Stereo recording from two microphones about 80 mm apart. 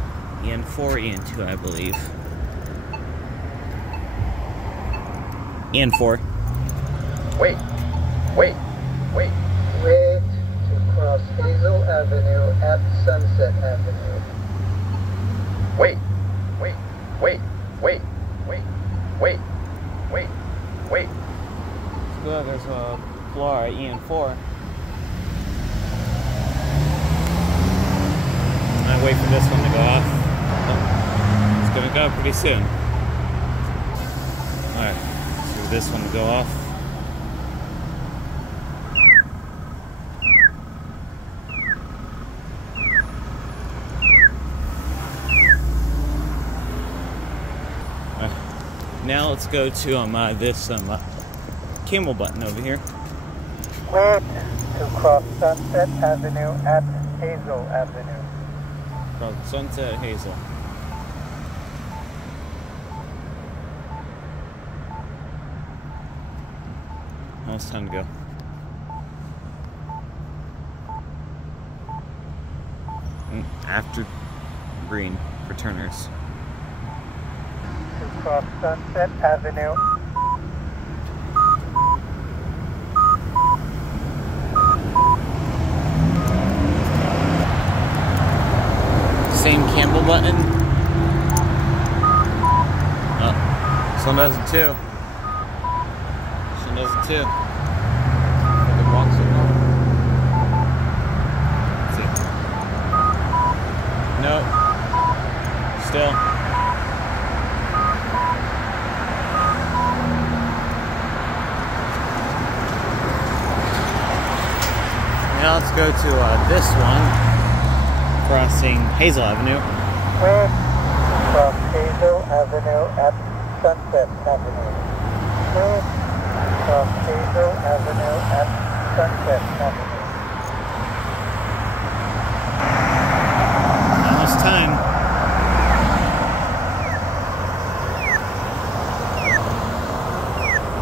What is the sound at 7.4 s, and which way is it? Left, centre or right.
Speech, right.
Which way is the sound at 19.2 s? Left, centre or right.
Right.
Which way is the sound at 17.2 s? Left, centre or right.
Right.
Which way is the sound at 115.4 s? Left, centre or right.
Right.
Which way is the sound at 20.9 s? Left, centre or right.
Right.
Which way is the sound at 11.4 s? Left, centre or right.
Right.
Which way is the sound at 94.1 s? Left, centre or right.
Right.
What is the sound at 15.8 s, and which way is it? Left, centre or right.
Speech, right.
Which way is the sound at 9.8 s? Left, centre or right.
Right.